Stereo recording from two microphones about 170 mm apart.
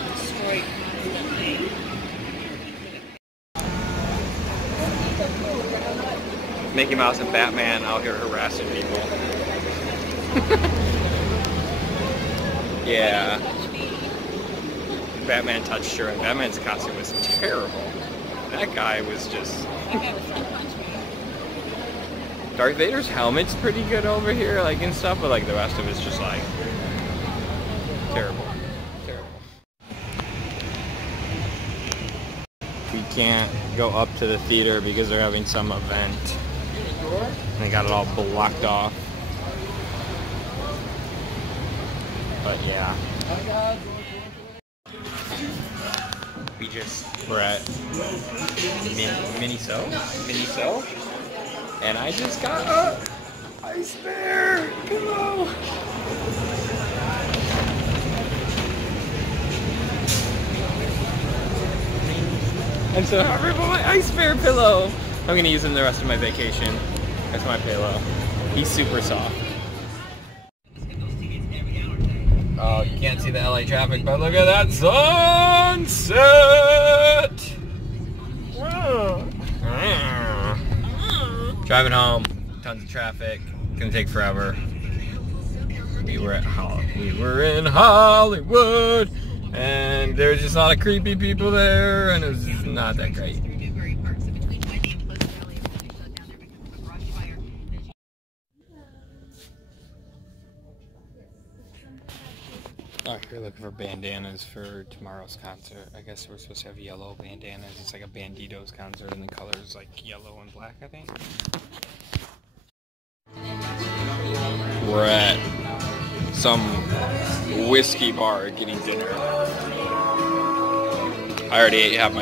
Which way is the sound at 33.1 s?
25° right (ahead or behind).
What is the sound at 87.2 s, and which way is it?
Male singing, 15° right (ahead or behind).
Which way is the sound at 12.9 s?
Centre (ahead or behind).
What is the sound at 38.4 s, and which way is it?
Speech, 25° right (ahead or behind).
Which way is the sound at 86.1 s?
20° right (ahead or behind).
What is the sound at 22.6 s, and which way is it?
Speech, 10° left (ahead or behind).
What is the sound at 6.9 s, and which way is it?
Speech, 5° right (ahead or behind).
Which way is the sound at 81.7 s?
Centre (ahead or behind).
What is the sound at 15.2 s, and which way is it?
Speech, 5° right (ahead or behind).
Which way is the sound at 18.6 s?
5° left (ahead or behind).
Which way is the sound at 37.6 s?
15° right (ahead or behind).